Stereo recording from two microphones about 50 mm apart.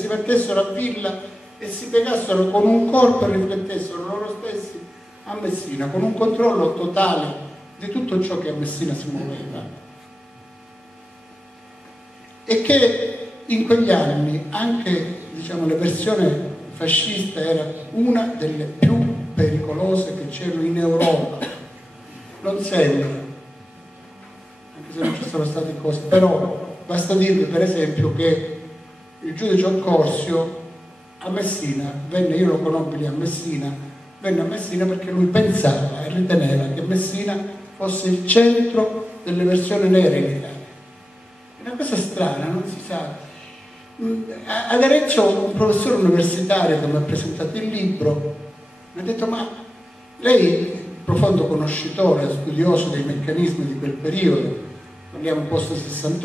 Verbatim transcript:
si mettessero a villa e si piegassero con un corpo e riflettessero loro stessi a Messina, con un controllo totale di tutto ciò che a Messina si muoveva. E che in quegli anni anche, diciamo, la versione fascista era una delle più pericolose che c'erano in Europa. Non sembra, anche se non ci sono state cose, però basta dirvi per esempio che il giudice Occorsio a Messina venne, io lo conobbi lì a Messina, venne a Messina perché lui pensava e riteneva che Messina fosse il centro dell'eversione nera in Italia. È una cosa strana, non si sa. Ad Arezzo un professore universitario che mi ha presentato il libro mi ha detto: ma lei, profondo conoscitore, studioso dei meccanismi di quel periodo, parliamo post sessantotto,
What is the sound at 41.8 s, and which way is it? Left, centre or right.
A man's voice, left.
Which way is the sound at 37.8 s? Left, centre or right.
Left.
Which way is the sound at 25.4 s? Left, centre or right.
Left.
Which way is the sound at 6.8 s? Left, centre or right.
Left.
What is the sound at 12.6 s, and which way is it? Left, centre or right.
A woman's voice, left.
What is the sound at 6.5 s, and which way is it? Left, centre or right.
A man's voice, centre.